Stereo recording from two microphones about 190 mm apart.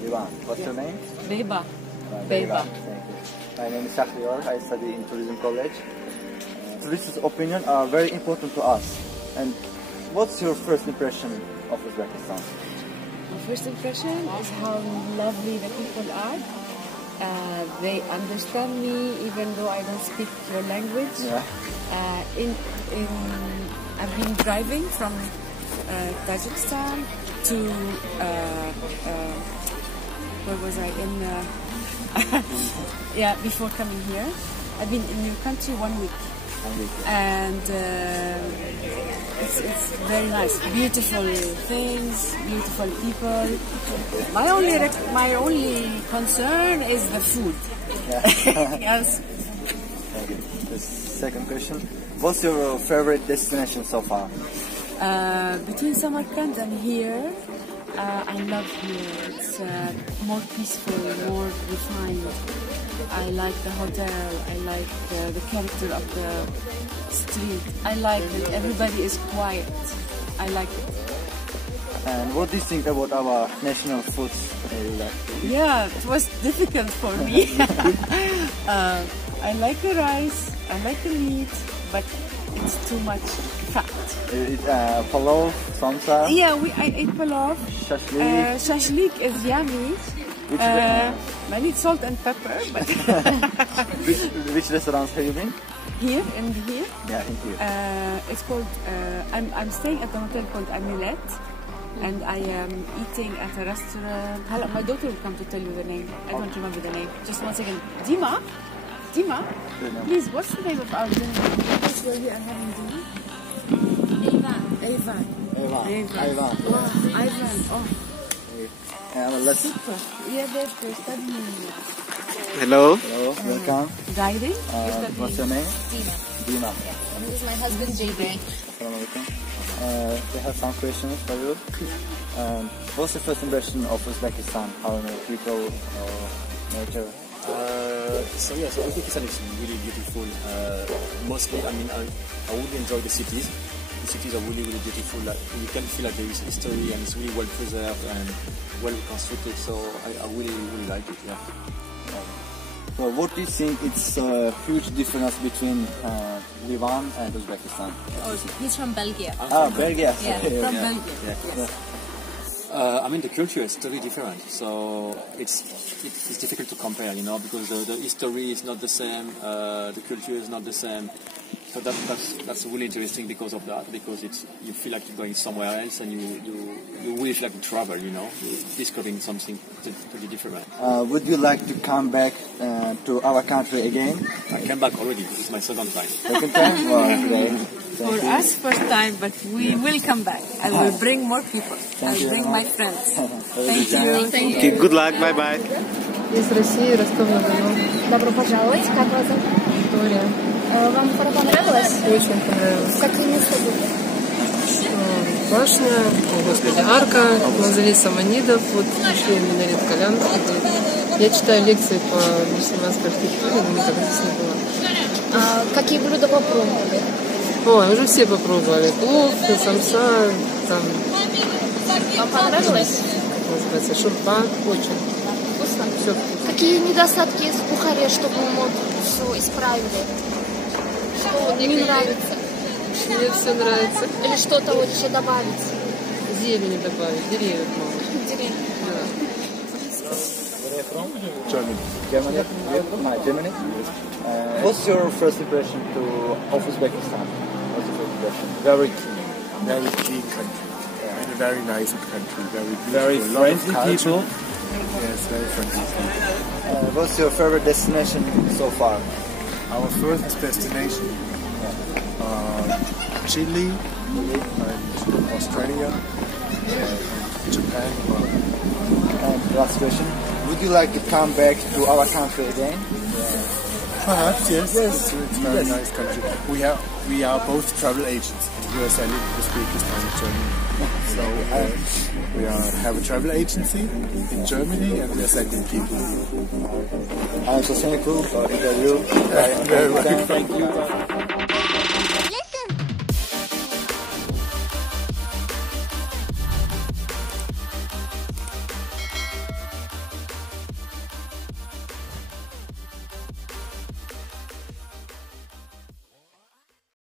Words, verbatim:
Ivan, what's your name? Beyba. Uh, Beyba. Thank you. My name is Shahriyor. I study in tourism college. Uh, tourists' opinion are very important to us. And what's your first impression of Uzbekistan? My first impression is how lovely the people are. Uh, they understand me even though I don't speak your language. Yeah. Uh, in, in, I've been driving from uh, Tajikistan to, uh, uh, where was I? In, uh, yeah, before coming here. I've been in your country one week. One week. And uh, it's, it's very nice. Beautiful things, beautiful people. My only, my only concern is the food. Yeah. Yes. Thank you. The second question. What's your favorite destination so far? Uh, between Samarkand and here, uh, I love here. It's uh, more peaceful, more refined. I like the hotel, I like uh, the character of the street. I like that everybody is quiet. I like it. And what do you think about our national foods? Yeah, it was difficult for me. uh, I like the rice, I like the meat, but it's too much fat. Uh, Palav, samsa? Yeah, we, I ate palav. Shashlik? Uh, shashlik is yummy. Uh, I need salt and pepper, but which, which restaurants have you been? Here, in here. Yeah, in here. Uh, it's called. Uh, I'm I'm staying at the hotel called Amulet, and I am eating at a restaurant. Hello, my daughter will come to tell you the name. I don't remember the name. Just one second. Dima, Dima, please. What's the name of our dinner? That's where we are having dinner. Ivan. Ivan. Ivan. Ivan. Oh, Ivan. Oh. Uh, let's Super. Yeah, they're studying. Hello. Hello. Uh, Welcome. Guiding. Uh, what's your name? Dina. Dina. Yeah. And this is my husband, J B. Uh, we have some questions for you. Um, what's your first impression of Uzbekistan? How many people or nature? Uh, so yeah, so Uzbekistan is really beautiful. Uh, mostly, I mean, I, I really enjoy the cities. The cities are really, really beautiful. Like, you can feel like there is history and it's really well preserved and well constructed. So I, I really, really like it. Yeah. Um, so what do you think it's a huge difference between uh, Livan and Uzbekistan? Oh, he's from Belgium. Ah, from Belgium. Yeah, from yeah. Belgium. Yeah. Yes. Uh, I mean, the culture is totally different, so it's it's difficult to compare, you know, because the, the history is not the same, uh, the culture is not the same. So that, that's that's really interesting because of that, because it's you feel like you're going somewhere else, and you you, you really feel like you travel, you know, you're discovering something totally different. Uh, would you like to come back uh, to our country again? I came back already. This is my second time. Second time? Well, great. For you. us, first time, but we yeah. will come back. I will bring more people. I will bring my friends. Thank you. Thank you. Good luck. Bye bye. Из России, Ростов-на-Дону. Добро пожаловать. Как вас зовут? Виктория. Вам фото понравилось? Очень понравилось. Какие места были? Башня, о господи, арка, мавзолей Саманидов, вот еще и Минарет Колянский. Я читаю лекции по мусульманской архитектуре, но никогда здесь не была. А какие блюда попробовали? Ой, уже все попробовали. Плов, самса, там... Вам понравилось? Как называется? Шурпа. Очень. Вкусно? Все вкусно. Какие недостатки есть в Бухаре, чтобы мы все исправили? Что не нравится? Мне все нравится. Или что-то вот еще добавить? Зелени добавить, деревьев мало. Деревьев. Да. Where are you from? Germany. Germany? Ah, Germany? Uh, what's your first impression to of Uzbekistan? What's your first impression? Very clean. Very clean country. Yeah. And a very nice country. Very beautiful. Very friendly people. Yes, very friendly people. Uh, what's your favorite destination so far? Our first destination, uh, Chile, and Australia, and Japan. And last question, would you like to come back to our country again? Yeah. Perhaps, yes. Yes. It's, it's a very yes. nice country. We are we are both travel agents. We are selling Uzbekistan in Germany. So uh, we are, have a travel agency in Germany, and we are sending people. I'm so thankful for the interview. Yeah, very welcome. Thank you.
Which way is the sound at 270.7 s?
25° right (ahead or behind).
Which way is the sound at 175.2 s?
25° right (ahead or behind).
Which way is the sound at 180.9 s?
15° left (ahead or behind).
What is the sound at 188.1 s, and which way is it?
Speech, 5° left (ahead or behind).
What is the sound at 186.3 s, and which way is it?
Speech, 5° left (ahead or behind).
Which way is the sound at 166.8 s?
20° right (ahead or behind).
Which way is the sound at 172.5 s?
25° right (ahead or behind).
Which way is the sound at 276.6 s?
Centre (ahead or behind).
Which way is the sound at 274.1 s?
Centre (ahead or behind).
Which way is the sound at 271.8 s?
15° right (ahead or behind).